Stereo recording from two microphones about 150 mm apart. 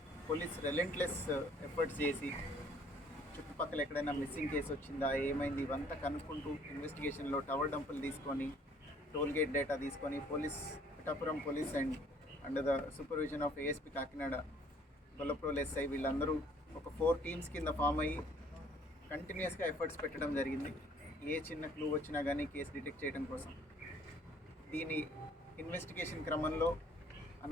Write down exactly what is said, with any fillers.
Police relentless efforts చేసి చుట్టుపక్కల ఎక్కడైనా మిస్సింగ్ కేసు వచ్చిందా, ఏమైంది, ఇవంతా కనుక్కుంటూ ఇన్వెస్టిగేషన్లో టవర్ డంపులు తీసుకొని టోల్ గేట్ డేటా తీసుకొని police Pithapuram police and under the supervision of ASP Kakinada Gollaprolu SI వీళ్ళందరూ ఒక ఫోర్ టీమ్స్ కింద ఫామ్ అయ్యి కంటిన్యూస్గా ఎఫర్ట్స్ పెట్టడం జరిగింది. ఏ చిన్న క్లూ వచ్చినా కానీ కేసు డిటెక్ట్ చేయడం కోసం. దీని ఇన్వెస్టిగేషన్ క్రమంలో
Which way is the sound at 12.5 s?
15° left (ahead or behind).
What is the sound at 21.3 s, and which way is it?
Speech, 15° left (ahead or behind).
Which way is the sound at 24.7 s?
10° left (ahead or behind).